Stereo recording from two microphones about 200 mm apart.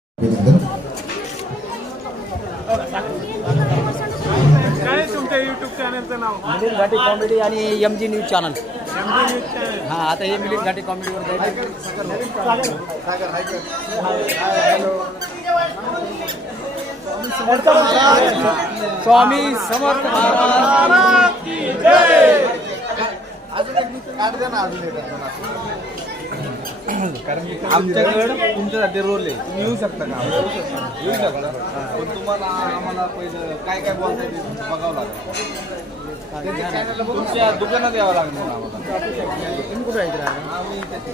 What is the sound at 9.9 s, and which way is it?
Speech, centre (ahead or behind).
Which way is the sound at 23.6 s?
25° right (ahead or behind).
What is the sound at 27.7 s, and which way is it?
Speech, 20° right (ahead or behind).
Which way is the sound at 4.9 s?
10° right (ahead or behind).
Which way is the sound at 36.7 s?
25° right (ahead or behind).